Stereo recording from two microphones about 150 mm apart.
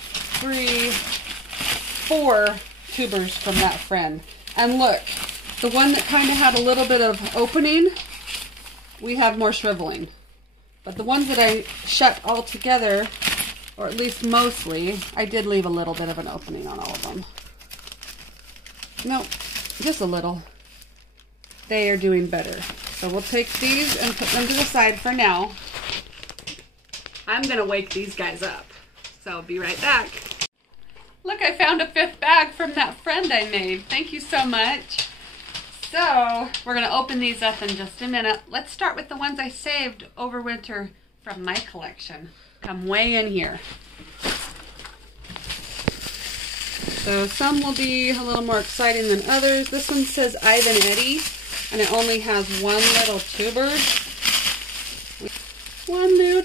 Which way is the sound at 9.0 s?
30° right (ahead or behind).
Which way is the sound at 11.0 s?
35° right (ahead or behind).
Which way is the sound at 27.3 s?
10° right (ahead or behind).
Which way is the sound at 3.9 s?
30° right (ahead or behind).